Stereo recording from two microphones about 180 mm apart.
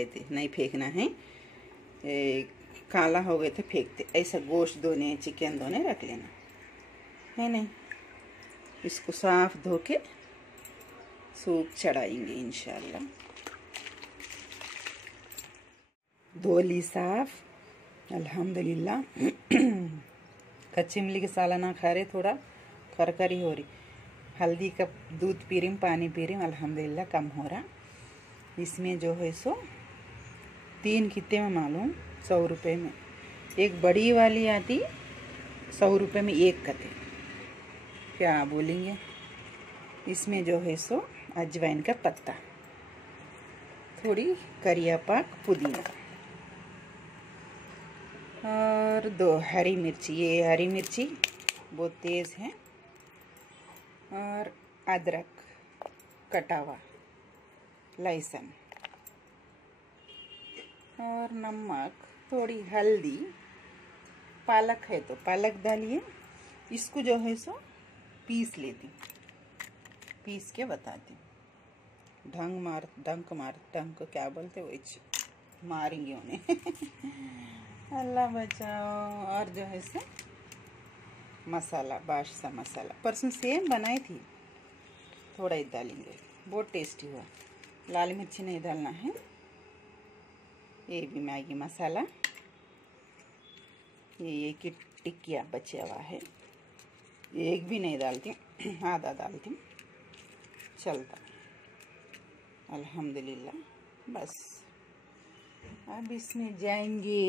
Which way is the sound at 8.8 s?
10° left (ahead or behind).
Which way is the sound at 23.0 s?
Centre (ahead or behind).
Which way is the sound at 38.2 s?
65° right (ahead or behind).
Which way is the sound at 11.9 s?
5° left (ahead or behind).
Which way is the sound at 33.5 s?
5° right (ahead or behind).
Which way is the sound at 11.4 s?
10° right (ahead or behind).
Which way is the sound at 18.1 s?
5° right (ahead or behind).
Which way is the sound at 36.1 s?
5° right (ahead or behind).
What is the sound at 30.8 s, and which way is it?
A woman's voice, 5° right (ahead or behind).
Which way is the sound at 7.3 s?
15° left (ahead or behind).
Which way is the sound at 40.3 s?
10° right (ahead or behind).